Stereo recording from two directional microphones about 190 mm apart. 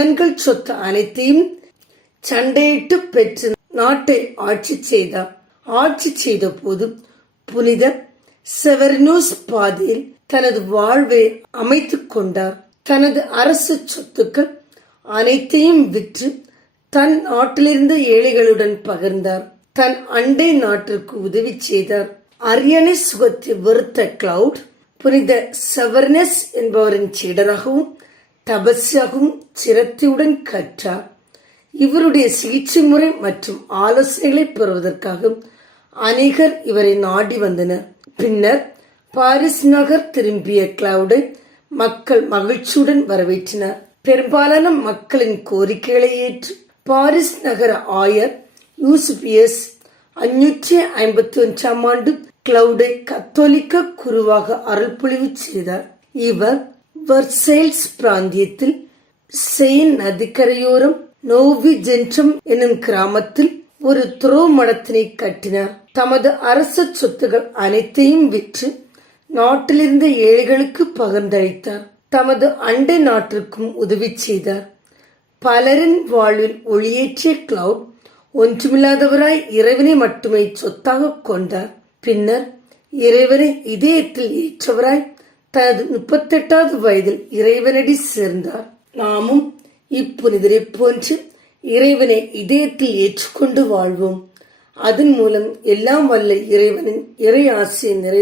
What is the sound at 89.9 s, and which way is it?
Speech, 20° right (ahead or behind).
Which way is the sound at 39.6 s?
20° right (ahead or behind).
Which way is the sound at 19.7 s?
20° right (ahead or behind).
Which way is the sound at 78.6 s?
15° right (ahead or behind).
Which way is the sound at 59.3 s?
15° right (ahead or behind).